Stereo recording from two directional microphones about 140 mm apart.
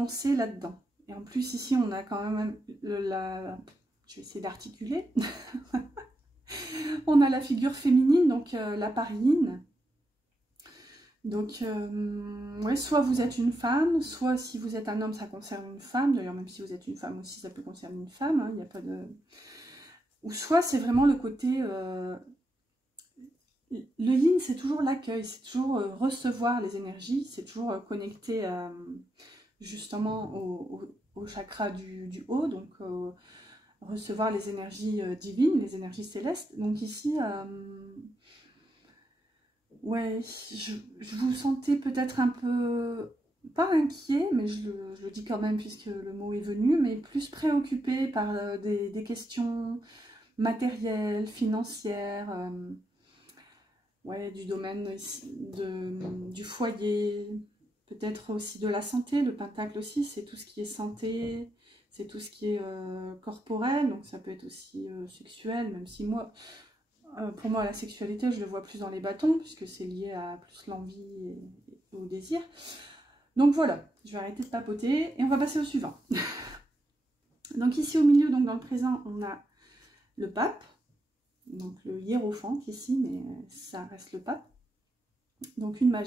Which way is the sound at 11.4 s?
30° right (ahead or behind).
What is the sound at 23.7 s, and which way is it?
Speech, 30° right (ahead or behind).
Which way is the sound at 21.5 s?
30° right (ahead or behind).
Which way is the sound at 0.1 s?
25° right (ahead or behind).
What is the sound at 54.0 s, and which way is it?
Speech, 30° right (ahead or behind).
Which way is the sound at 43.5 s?
30° right (ahead or behind).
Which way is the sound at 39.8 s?
25° right (ahead or behind).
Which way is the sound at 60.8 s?
30° right (ahead or behind).